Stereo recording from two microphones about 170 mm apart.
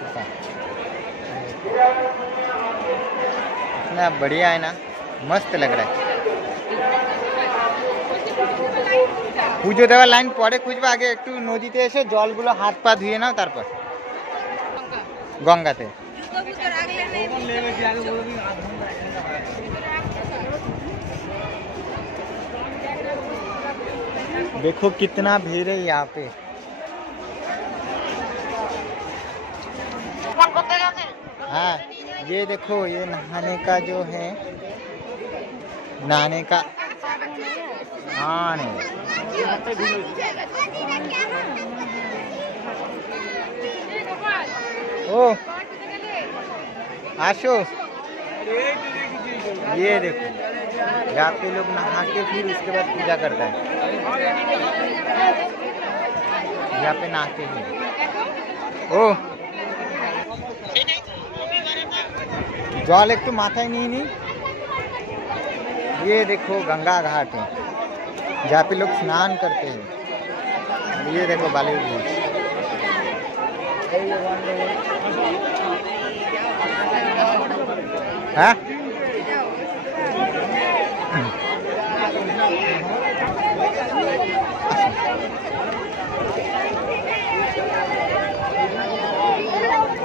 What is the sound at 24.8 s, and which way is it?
Speech, 30° left (ahead or behind).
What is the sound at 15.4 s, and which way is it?
A man's voice, centre (ahead or behind).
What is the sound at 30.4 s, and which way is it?
Chatter, 70° left (ahead or behind).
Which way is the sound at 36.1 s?
35° left (ahead or behind).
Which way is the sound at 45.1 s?
10° right (ahead or behind).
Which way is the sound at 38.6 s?
55° right (ahead or behind).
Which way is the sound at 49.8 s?
5° left (ahead or behind).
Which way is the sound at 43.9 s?
Centre (ahead or behind).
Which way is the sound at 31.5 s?
25° left (ahead or behind).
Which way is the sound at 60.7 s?
75° left (ahead or behind).